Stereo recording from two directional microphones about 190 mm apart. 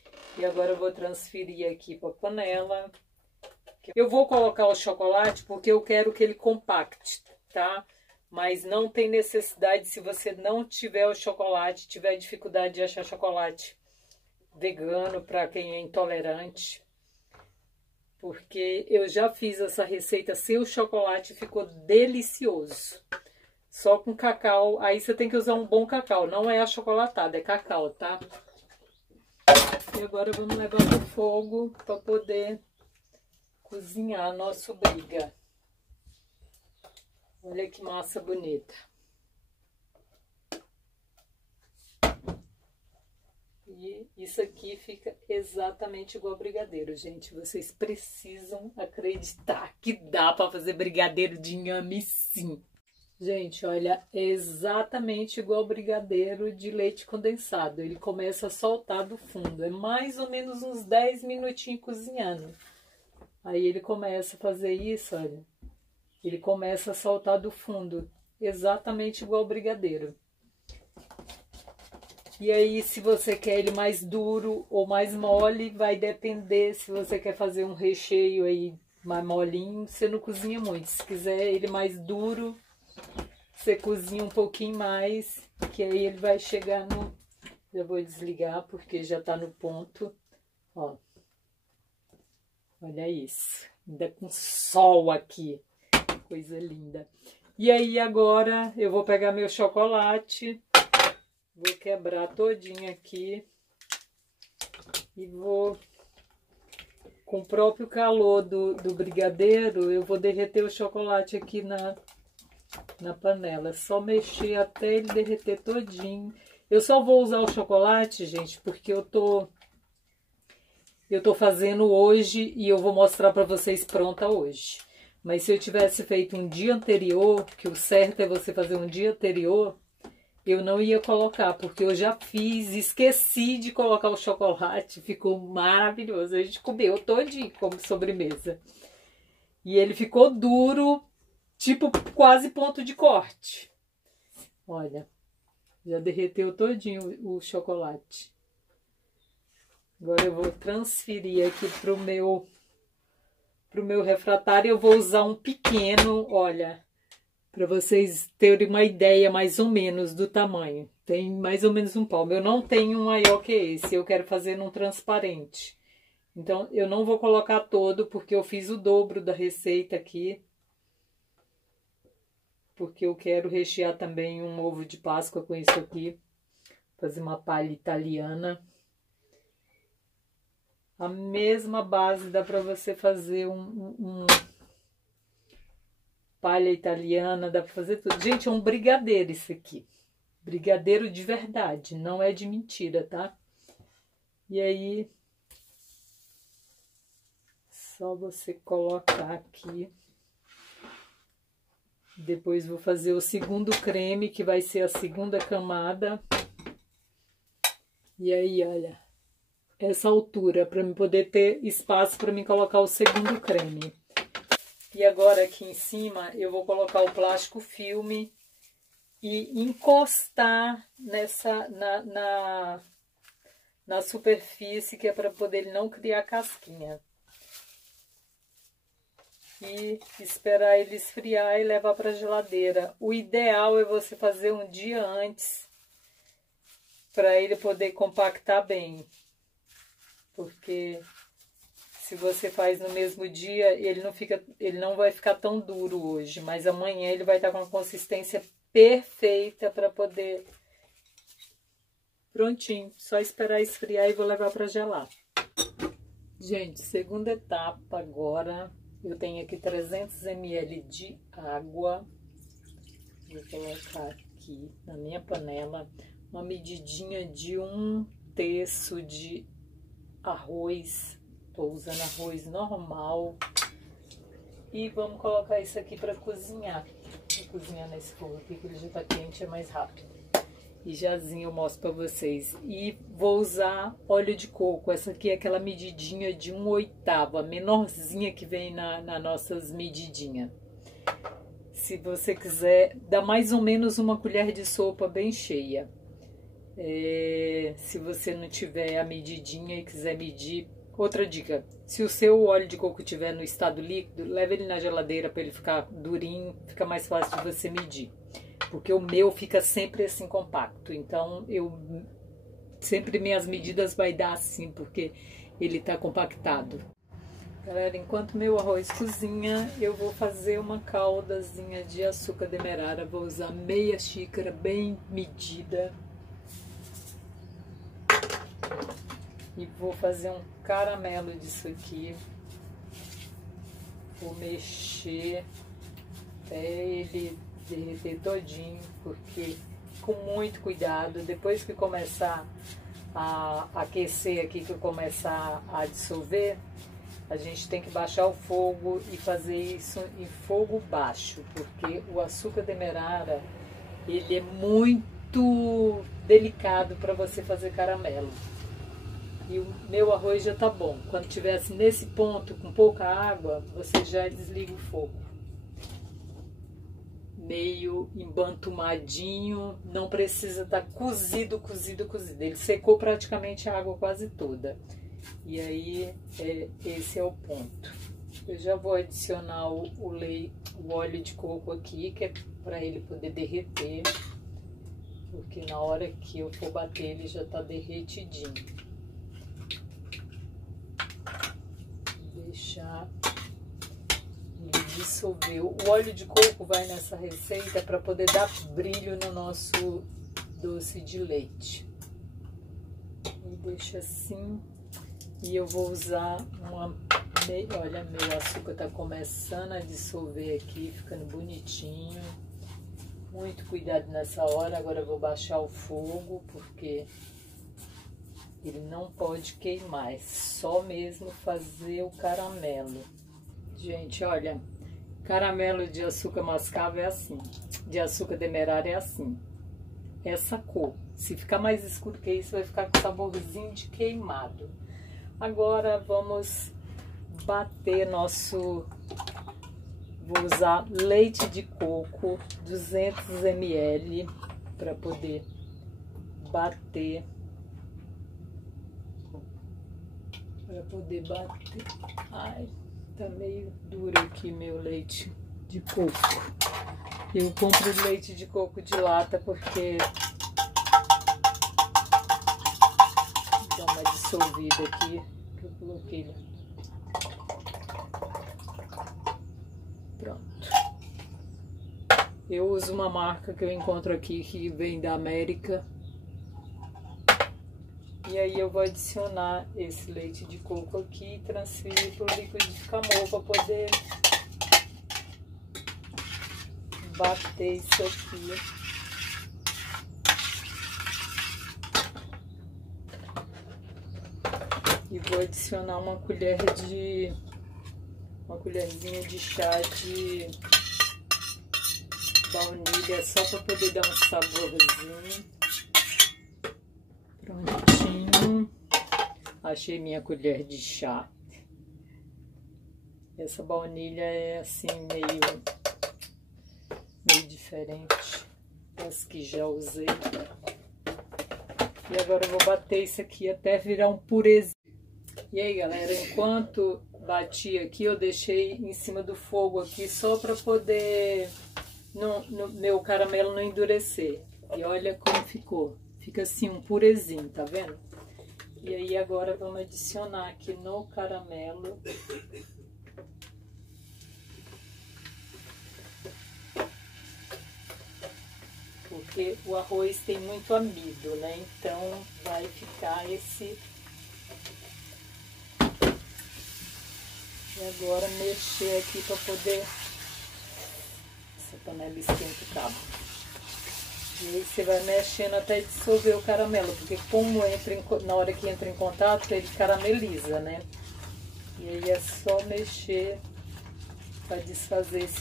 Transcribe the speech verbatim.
E agora eu vou transferir aqui para a panela. Eu vou colocar o chocolate porque eu quero que ele compacte, tá? Mas não tem necessidade se você não tiver o chocolate, tiver dificuldade de achar chocolate vegano para quem é intolerante. Porque eu já fiz essa receita sem o chocolate, ficou delicioso. Só com cacau, aí você tem que usar um bom cacau, não é achocolatado, é cacau, tá? E agora vamos levar pro fogo para poder cozinhar nosso briga. Olha que massa bonita. E isso aqui fica exatamente igual brigadeiro, gente. Vocês precisam acreditar que dá para fazer brigadeiro de inhame, sim. Gente, olha, é exatamente igual brigadeiro de leite condensado. Ele começa a soltar do fundo. É mais ou menos uns dez minutinhos cozinhando. Aí ele começa a fazer isso, olha. Ele começa a soltar do fundo. Exatamente igual brigadeiro. E aí, se você quer ele mais duro ou mais mole, vai depender. Se você quer fazer um recheio aí mais molinho, você não cozinha muito. Se quiser ele mais duro, você cozinha um pouquinho mais, que aí ele vai chegar no... Eu vou desligar porque já tá no ponto. Ó. Olha isso. Ainda com sol aqui. Coisa linda. E aí agora eu vou pegar meu chocolate... Vou quebrar todinho aqui e vou, com o próprio calor do, do brigadeiro, eu vou derreter o chocolate aqui na, na panela. É só mexer até ele derreter todinho. Eu só vou usar o chocolate, gente, porque eu tô, eu tô fazendo hoje e eu vou mostrar pra vocês pronta hoje. Mas se eu tivesse feito um dia anterior, que o certo é você fazer um dia anterior... Eu não ia colocar, porque eu já fiz, esqueci de colocar o chocolate, ficou maravilhoso. A gente comeu todinho como sobremesa. E ele ficou duro, tipo quase ponto de corte. Olha, já derreteu todinho o chocolate. Agora eu vou transferir aqui pro meu, pro meu refratário. Eu vou usar um pequeno, olha... Para vocês terem uma ideia mais ou menos do tamanho. Tem mais ou menos um palmo. Eu não tenho um maior que esse. Eu quero fazer num transparente. Então, eu não vou colocar todo, porque eu fiz o dobro da receita aqui. Porque eu quero rechear também um ovo de Páscoa com isso aqui. Fazer uma palha italiana. A mesma base dá para você fazer um... um, um palha italiana, dá pra fazer tudo. Gente, é um brigadeiro isso aqui. Brigadeiro de verdade, não é de mentira, tá? E aí, só você colocar aqui. Depois vou fazer o segundo creme, que vai ser a segunda camada. E aí, olha, essa altura, para eu poder ter espaço para mim colocar o segundo creme. E agora aqui em cima eu vou colocar o plástico filme e encostar nessa, na, na, na superfície, que é para poder ele não criar casquinha. E esperar ele esfriar e levar para a geladeira. O ideal é você fazer um dia antes, para ele poder compactar bem. Porque... se você faz no mesmo dia, ele não, fica, ele não vai ficar tão duro hoje. Mas amanhã ele vai estar com a consistência perfeita para poder... Prontinho. Só esperar esfriar e vou levar para gelar. Gente, segunda etapa agora. Eu tenho aqui trezentos mililitros de água. Vou colocar aqui na minha panela. Uma medidinha de um terço de arroz. Tô usando arroz normal. E vamos colocar isso aqui para cozinhar. Vou cozinhar nesse fogo aqui, que ele já tá quente, é mais rápido. E jazinho eu mostro para vocês. E vou usar óleo de coco. Essa aqui é aquela medidinha de um oitavo, a menorzinha que vem na, na nossas medidinhas. Se você quiser, dá mais ou menos uma colher de sopa bem cheia. É, se você não tiver a medidinha e quiser medir. Outra dica, se o seu óleo de coco estiver no estado líquido, leve ele na geladeira para ele ficar durinho, fica mais fácil de você medir. Porque o meu fica sempre assim compacto, então eu sempre minhas medidas vai dar assim, porque ele tá compactado. Galera, enquanto meu arroz cozinha, eu vou fazer uma caldazinha de açúcar demerara, vou usar meia xícara bem medida. E vou fazer um caramelo disso aqui. Vou mexer até ele derreter todinho, porque com muito cuidado, depois que começar a aquecer aqui, que eu começar a dissolver, a gente tem que baixar o fogo e fazer isso em fogo baixo, porque o açúcar demerara, ele é muito delicado para você fazer caramelo. E o meu arroz já tá bom. Quando tivesse nesse ponto, com pouca água, você já desliga o fogo. Meio embantumadinho, não precisa estar tá cozido, cozido, cozido. Ele secou praticamente a água quase toda. E aí, é, esse é o ponto. Eu já vou adicionar o, o, leite, o óleo de coco aqui, que é para ele poder derreter. Porque na hora que eu for bater, ele já tá derretidinho. Deixar ele dissolver. O óleo de coco vai nessa receita para poder dar brilho no nosso doce de leite. E deixa assim. E eu vou usar uma... Olha, meu açúcar tá começando a dissolver aqui, ficando bonitinho. Muito cuidado nessa hora. Agora eu vou baixar o fogo, porque ele não pode queimar, é só mesmo fazer o caramelo. Gente, olha, caramelo de açúcar mascavo é assim, de açúcar demerara é assim, essa cor. Se ficar mais escuro que isso, vai ficar com saborzinho de queimado. Agora vamos bater nosso... Vou usar leite de coco, duzentos mililitros, para poder bater. Para poder bater. Ai, tá meio duro aqui meu leite de coco. Eu compro leite de coco de lata porque dá uma dissolvida aqui que eu coloquei. Pronto. Eu uso uma marca que eu encontro aqui que vem da América. E aí eu vou adicionar esse leite de coco aqui e transferir para o liquidificador para poder bater isso aqui. E vou adicionar uma colher de... uma colherzinha de chá de baunilha, só para poder dar um saborzinho. Prontinho. Achei minha colher de chá. Essa baunilha é assim meio, meio diferente das que já usei. E agora eu vou bater isso aqui até virar um purezinho. E aí, galera, enquanto bati aqui, eu deixei em cima do fogo aqui só para poder no, no meu caramelo não endurecer. E olha como ficou. Fica assim um purezinho, tá vendo? E aí agora vamos adicionar aqui no caramelo. Porque o arroz tem muito amido, né? Então vai ficar esse... E agora mexer aqui para poder... Essa panela esquenta o cabo. E aí você vai mexendo até dissolver o caramelo, porque como entra em, na hora que entra em contato, ele carameliza, né? E aí é só mexer para desfazer esse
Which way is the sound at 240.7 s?
10° left (ahead or behind).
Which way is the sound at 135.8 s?
20° left (ahead or behind).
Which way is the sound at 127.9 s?
30° left (ahead or behind).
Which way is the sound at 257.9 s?
10° right (ahead or behind).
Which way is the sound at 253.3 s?
15° left (ahead or behind).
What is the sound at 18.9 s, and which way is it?
Speech, 15° left (ahead or behind).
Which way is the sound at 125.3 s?
30° left (ahead or behind).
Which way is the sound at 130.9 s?
30° left (ahead or behind).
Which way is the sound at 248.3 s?
10° left (ahead or behind).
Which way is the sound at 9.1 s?
10° left (ahead or behind).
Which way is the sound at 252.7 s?
40° right (ahead or behind).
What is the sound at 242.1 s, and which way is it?
Speech, 15° left (ahead or behind).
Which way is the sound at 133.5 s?
20° left (ahead or behind).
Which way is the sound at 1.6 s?
5° left (ahead or behind).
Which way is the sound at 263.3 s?
Centre (ahead or behind).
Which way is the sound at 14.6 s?
15° left (ahead or behind).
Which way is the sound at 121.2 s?
25° left (ahead or behind).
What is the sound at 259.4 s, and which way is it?
Speech, 10° left (ahead or behind).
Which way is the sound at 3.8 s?
15° left (ahead or behind).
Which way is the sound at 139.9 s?
25° left (ahead or behind).